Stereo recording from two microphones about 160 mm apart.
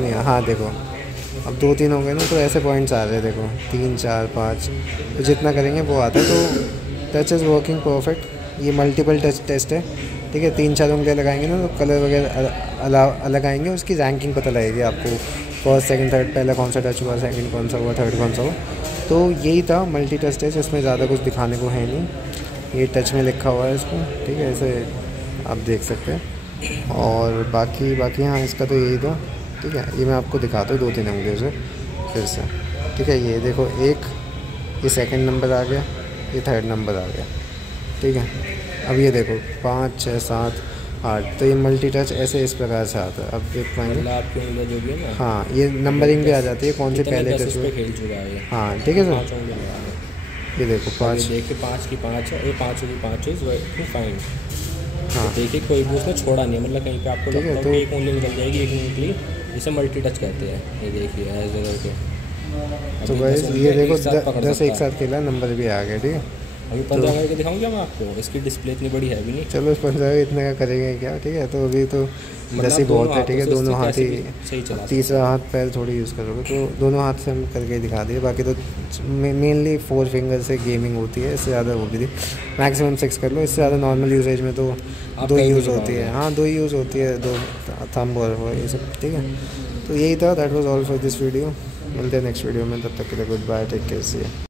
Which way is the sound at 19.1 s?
5° right (ahead or behind).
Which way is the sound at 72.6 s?
45° left (ahead or behind).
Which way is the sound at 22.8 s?
5° right (ahead or behind).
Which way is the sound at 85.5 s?
5° right (ahead or behind).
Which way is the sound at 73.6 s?
5° left (ahead or behind).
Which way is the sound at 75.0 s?
10° right (ahead or behind).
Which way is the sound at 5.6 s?
5° right (ahead or behind).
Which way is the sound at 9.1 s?
5° right (ahead or behind).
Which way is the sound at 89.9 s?
Centre (ahead or behind).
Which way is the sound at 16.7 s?
10° right (ahead or behind).